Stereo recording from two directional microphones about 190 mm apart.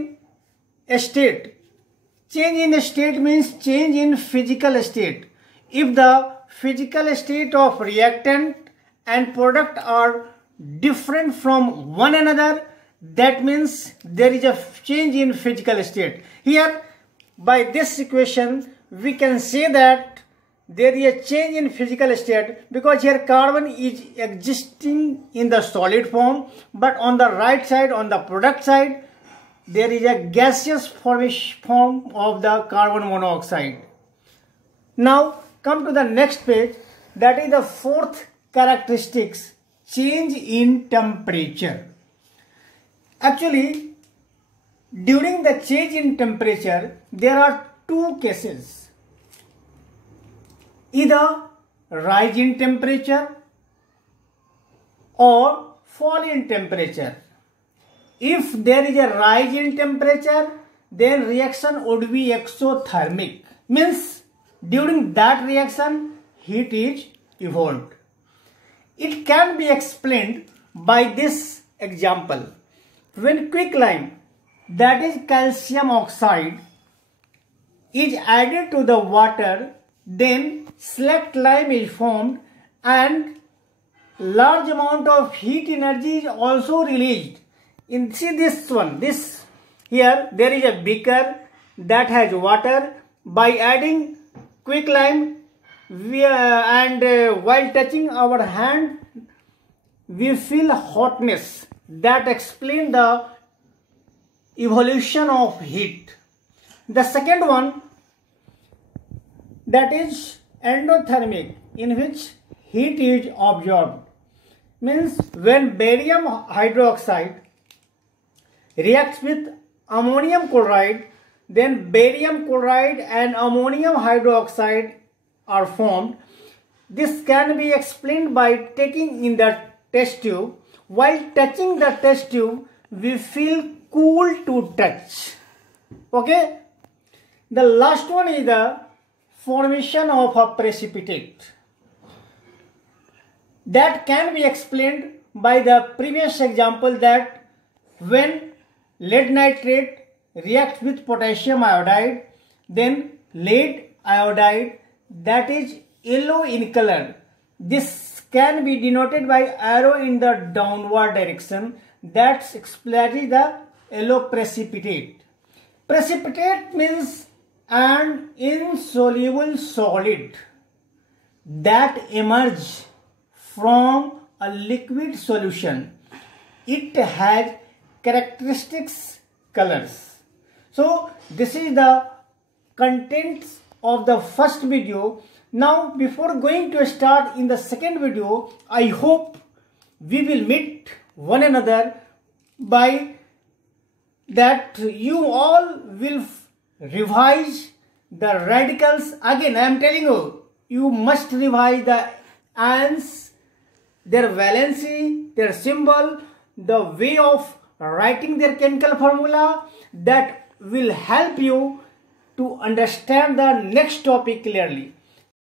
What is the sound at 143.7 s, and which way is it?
A woman's voice, 25° left (ahead or behind).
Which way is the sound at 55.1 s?
15° left (ahead or behind).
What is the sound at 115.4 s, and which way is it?
Speech, 15° left (ahead or behind).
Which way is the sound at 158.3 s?
20° left (ahead or behind).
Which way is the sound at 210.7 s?
20° left (ahead or behind).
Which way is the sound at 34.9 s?
Centre (ahead or behind).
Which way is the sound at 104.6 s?
15° left (ahead or behind).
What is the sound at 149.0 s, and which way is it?
A woman's voice, 20° left (ahead or behind).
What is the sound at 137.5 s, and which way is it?
Speech, 20° left (ahead or behind).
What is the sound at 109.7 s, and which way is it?
A woman's voice, 30° left (ahead or behind).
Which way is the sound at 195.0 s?
20° left (ahead or behind).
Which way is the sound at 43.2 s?
15° left (ahead or behind).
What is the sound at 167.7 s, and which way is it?
Speech, 20° left (ahead or behind).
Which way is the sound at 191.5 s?
20° left (ahead or behind).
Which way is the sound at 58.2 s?
15° left (ahead or behind).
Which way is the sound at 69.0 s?
15° left (ahead or behind).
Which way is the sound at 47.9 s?
20° left (ahead or behind).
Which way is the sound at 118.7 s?
15° left (ahead or behind).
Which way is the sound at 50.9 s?
15° left (ahead or behind).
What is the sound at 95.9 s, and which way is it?
Speech, 15° left (ahead or behind).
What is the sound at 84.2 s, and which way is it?
A woman's voice, 20° left (ahead or behind).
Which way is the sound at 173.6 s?
20° left (ahead or behind).